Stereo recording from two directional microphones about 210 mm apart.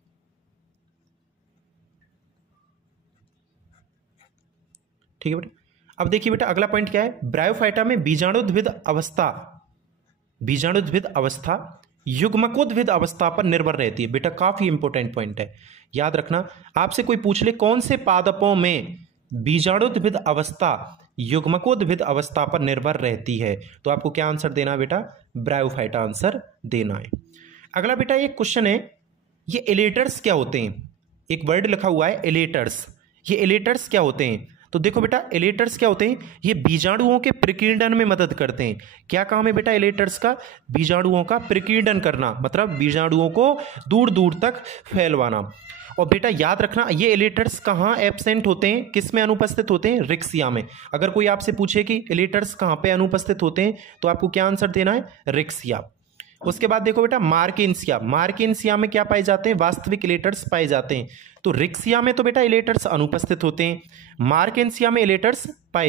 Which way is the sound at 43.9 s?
30° right (ahead or behind).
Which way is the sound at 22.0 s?
35° right (ahead or behind).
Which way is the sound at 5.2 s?
30° right (ahead or behind).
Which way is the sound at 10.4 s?
35° right (ahead or behind).